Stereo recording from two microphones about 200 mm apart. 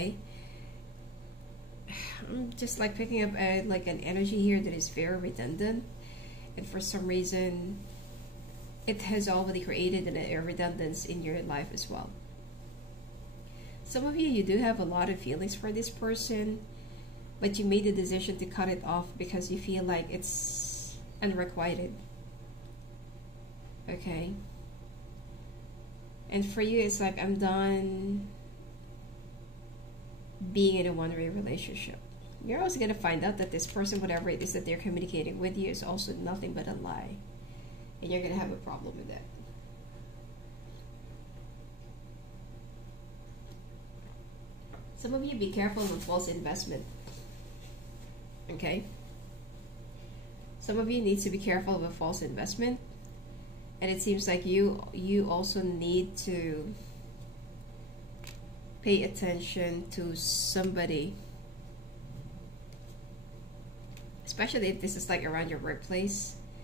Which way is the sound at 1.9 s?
45° left (ahead or behind).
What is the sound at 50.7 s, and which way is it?
Speech, 60° left (ahead or behind).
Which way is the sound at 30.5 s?
55° left (ahead or behind).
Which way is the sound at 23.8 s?
60° left (ahead or behind).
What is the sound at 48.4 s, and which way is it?
Speech, 60° left (ahead or behind).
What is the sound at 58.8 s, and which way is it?
Speech, 60° left (ahead or behind).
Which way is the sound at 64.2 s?
60° left (ahead or behind).